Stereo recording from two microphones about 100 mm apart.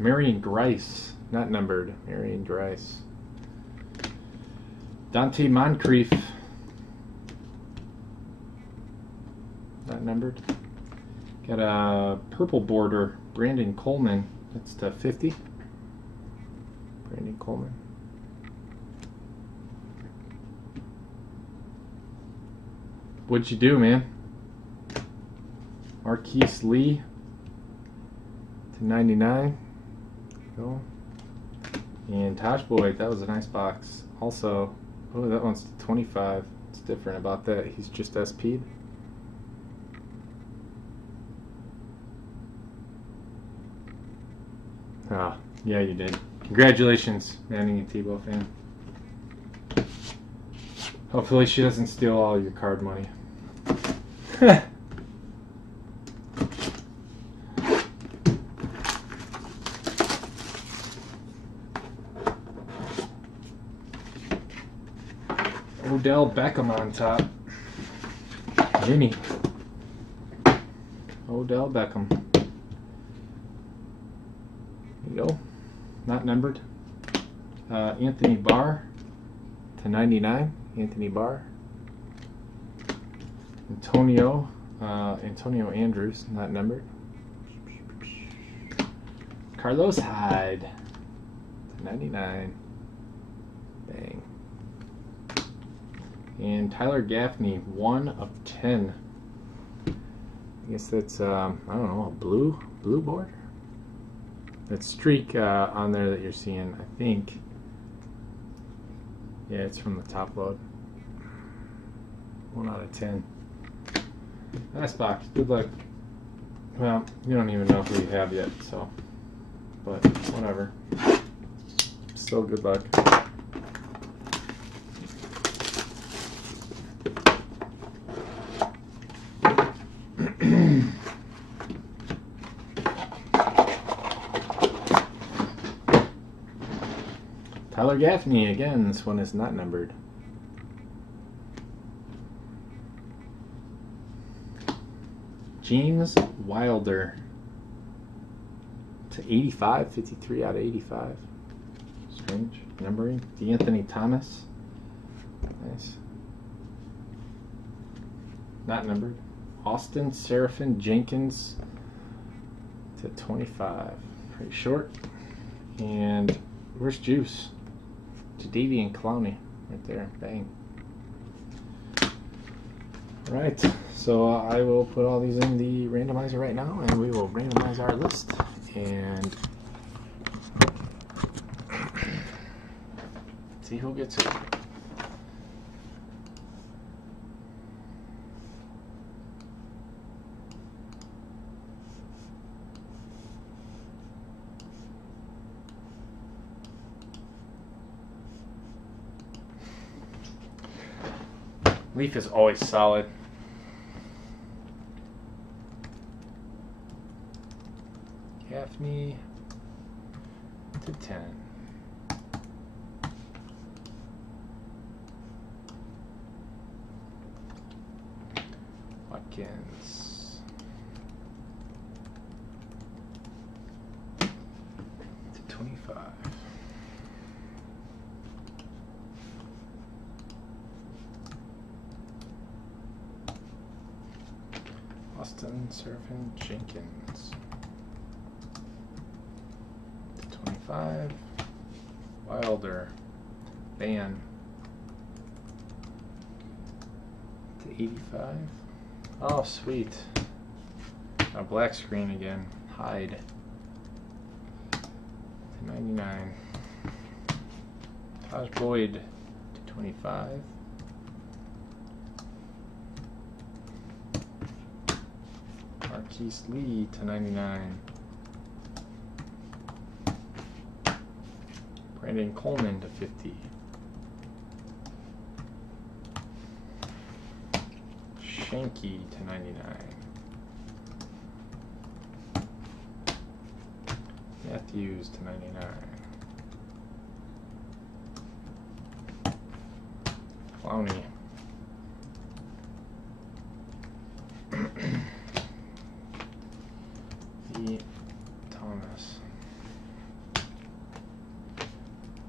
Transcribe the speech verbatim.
Marion Grice, not numbered. Marion Grice. Dante Moncrief, not numbered. Got a purple border. Brandon Coleman, that's to fifty. Brandon Coleman. What'd you do, man? Marquise Lee to ninety-nine. Go. And Tosh Boyd, that was a nice box. Also, oh, that one's to twenty-five. What's different about that? He's just S P'd. Ah, yeah, you did. Congratulations, Manning and Tebow fan. Hopefully she doesn't steal all your card money. Odell Beckham on top. Jimmy. Odell Beckham. There you go. Not numbered. Uh, Anthony Barr to ninety-nine. Anthony Barr. Antonio. Uh, Antonio Andrews. Not numbered. Carlos Hyde to ninety-nine. Bang. And Tyler Gaffney, one of ten. I guess that's, um, I don't know, a blue, blue border? That streak uh, on there that you're seeing, I think. Yeah, it's from the top load. one out of ten. Nice box. Good luck. Well, you don't even know who you have yet, so. But, whatever. Still good luck. Tyler Gaffney again. This one is not numbered. James Wilder to eighty-five, fifty-three out of eighty-five. Strange numbering. D'Anthony Thomas. Nice. Not numbered. Austin Seraphim Jenkins to twenty-five. Pretty short. And where's Juice? to Devi and Clowney right there. Bang. Right, so uh, I will put all these in the randomizer right now, and we will randomize our list. And see who gets it. Leaf is always solid. Gaffney to ten. Watkins to twenty-five. Austin Servant Jenkins to twenty-five. Wilder Van to eighty-five. Oh, sweet. A black screen again. Hyde to ninety-nine. Taj Boyd to twenty-five. Marquise Lee to ninety-nine. Brandon Coleman to fifty. Shanky to ninety-nine. Matthews to ninety-nine. Clowney. E. Thomas.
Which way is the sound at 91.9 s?
20° right (ahead or behind).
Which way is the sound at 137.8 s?
20° right (ahead or behind).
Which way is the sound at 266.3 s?
5° right (ahead or behind).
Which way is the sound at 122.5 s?
20° right (ahead or behind).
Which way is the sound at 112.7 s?
25° right (ahead or behind).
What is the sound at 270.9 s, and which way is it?
Finger snapping, 10° left (ahead or behind).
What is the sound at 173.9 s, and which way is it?
Speech, 20° right (ahead or behind).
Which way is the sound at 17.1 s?
25° right (ahead or behind).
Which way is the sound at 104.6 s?
25° right (ahead or behind).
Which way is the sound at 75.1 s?
25° right (ahead or behind).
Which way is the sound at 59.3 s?
Centre (ahead or behind).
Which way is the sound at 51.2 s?
20° right (ahead or behind).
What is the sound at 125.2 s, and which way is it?
Bird, centre (ahead or behind).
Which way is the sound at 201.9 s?
15° right (ahead or behind).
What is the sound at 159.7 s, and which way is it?
Speech, 20° right (ahead or behind).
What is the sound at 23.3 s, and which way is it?
Speech, 20° right (ahead or behind).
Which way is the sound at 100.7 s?
30° right (ahead or behind).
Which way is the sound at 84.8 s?
15° right (ahead or behind).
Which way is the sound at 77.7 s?
15° right (ahead or behind).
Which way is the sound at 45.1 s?
20° right (ahead or behind).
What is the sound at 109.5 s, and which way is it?
Speech, 20° right (ahead or behind).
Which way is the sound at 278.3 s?
5° right (ahead or behind).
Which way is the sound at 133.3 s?
10° right (ahead or behind).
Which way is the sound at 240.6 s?
5° right (ahead or behind).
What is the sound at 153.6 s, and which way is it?
Speech, 15° right (ahead or behind).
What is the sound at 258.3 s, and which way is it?
Speech, centre (ahead or behind).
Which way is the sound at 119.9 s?
Centre (ahead or behind).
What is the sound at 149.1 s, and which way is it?
Speech, 20° right (ahead or behind).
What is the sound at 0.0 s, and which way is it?
Speech, 20° right (ahead or behind).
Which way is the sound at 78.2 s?
5° left (ahead or behind).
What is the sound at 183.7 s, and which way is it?
Speech, 5° right (ahead or behind).